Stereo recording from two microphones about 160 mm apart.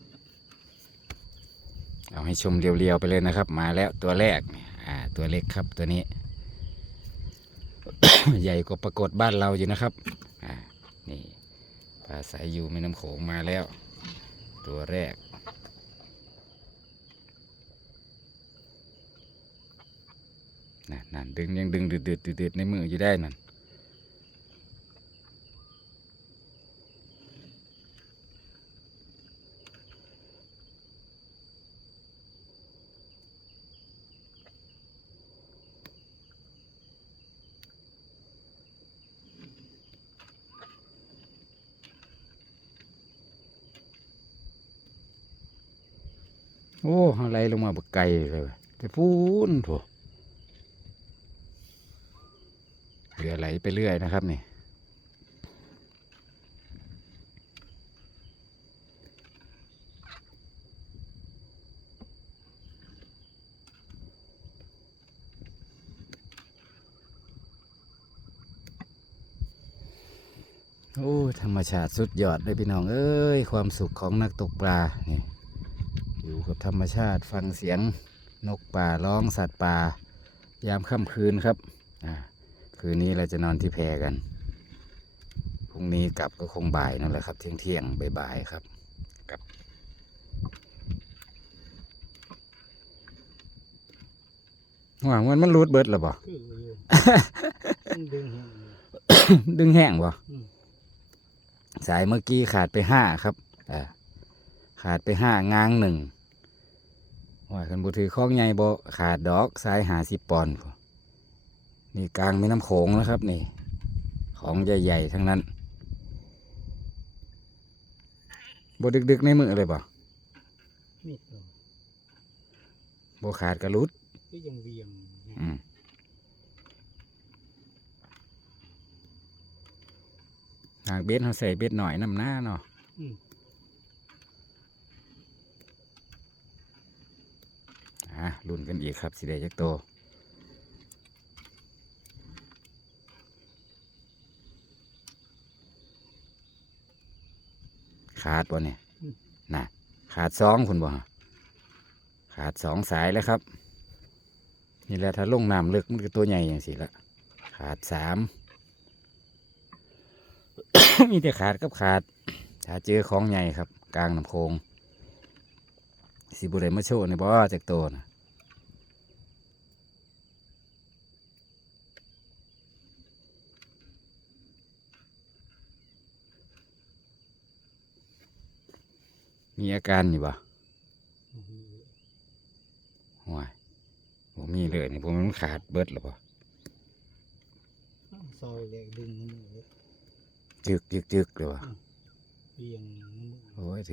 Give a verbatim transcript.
เอาให้ชมเรียวๆไปเลยนะครับมาแล้วตัวแรกอ่าตัวเล็กครับตัวนี้ ใหญ่กว่าปรากฏบ้านเราอยู่นะครับอ่านี่ปลาสายยูแม่น้ำโขงมาแล้วตัวแรกนั่นดึงยังดึงดืดดืดดืดในมืออยู่ได้นั่นโอ้อะไรลงมาบักไก่เลยแต่พูนโถเรือไหลไปเรื่อยนะครับนี่โอ้ธรรมชาติสุดยอดเลยพี่น้องเอ้ยความสุขของนักตกปลานี่อยู่กับธรรมชาติฟังเสียงนกป่าร้องสัตว์ป่ายามค่ำคืนครับอ่าคืนนี้เราจะนอนที่แพกันพรุ่งนี้กลับก็คงบ่ายนั่นแหละครับเที่ยงเที่ยงบ่ายๆครับกลับหวังมันมันรูดเบิดหรือเปล่า ดึงแห้งบ่สายเมื่อกี้ขาดไปห้าครับอ่าขาดไปห้างางหนึ่งว่ากันบุถือข้องใหญ่บ่ขาดดอกสายหาสิบปอนด์นี่กลางแม่น้ำโขงนะครับนี่ของใหญ่ๆทั้งนั้นบ่ดึกๆในมือเลยป่ะบ่ขาดกระลุดอืมหากเบ็ดเขาใส่เบ็ดหน่อยน้ำหน้าเนาะอ่ะลุ้นกันอีกครับสิได้จักโตขาดวะเนี่ยน่ะขาดสองคุณบ่ขาดสองสายแล้วครับนี่แหละถ้าลงน้ำลึกมันคือตัวใหญ่อย่างสิละขาดสาม มีแต่ขาดกับขาดถ้าเจอของใหญ่ครับกลางน้ำโขงสิบุเรมาโชว์ในบ่อจากโตนะมีอาการอยู่บ่ห่วยผมมีเลยนี่ผมมันขาดเบิดหรือเปล่าซอยแหลกดึงจึกจึกจึกเลยว่ะโอ้ย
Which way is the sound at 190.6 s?
15° left (ahead or behind).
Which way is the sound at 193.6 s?
20° left (ahead or behind).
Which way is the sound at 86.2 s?
25° left (ahead or behind).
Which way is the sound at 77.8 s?
30° left (ahead or behind).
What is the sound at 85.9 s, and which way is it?
Speech, 20° left (ahead or behind).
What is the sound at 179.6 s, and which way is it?
Speech, 10° left (ahead or behind).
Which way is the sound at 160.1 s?
15° left (ahead or behind).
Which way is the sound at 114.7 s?
20° left (ahead or behind).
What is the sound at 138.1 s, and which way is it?
Speech, 15° left (ahead or behind).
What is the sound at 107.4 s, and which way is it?
Speech, 20° left (ahead or behind).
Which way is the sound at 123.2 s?
20° left (ahead or behind).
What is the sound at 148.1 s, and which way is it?
Speech, 15° left (ahead or behind).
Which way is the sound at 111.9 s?
20° left (ahead or behind).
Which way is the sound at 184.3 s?
15° left (ahead or behind).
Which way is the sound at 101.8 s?
20° left (ahead or behind).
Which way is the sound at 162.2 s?
30° left (ahead or behind).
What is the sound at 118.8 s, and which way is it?
Speech, 20° left (ahead or behind).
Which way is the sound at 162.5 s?
20° left (ahead or behind).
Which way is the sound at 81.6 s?
20° left (ahead or behind).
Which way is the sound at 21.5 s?
Centre (ahead or behind).